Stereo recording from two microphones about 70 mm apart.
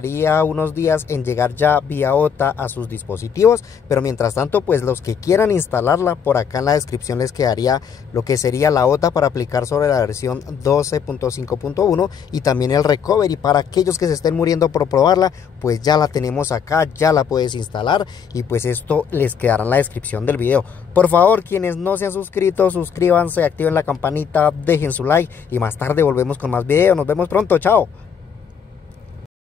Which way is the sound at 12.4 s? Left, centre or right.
Left.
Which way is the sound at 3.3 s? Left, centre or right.
Left.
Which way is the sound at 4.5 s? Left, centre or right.
Left.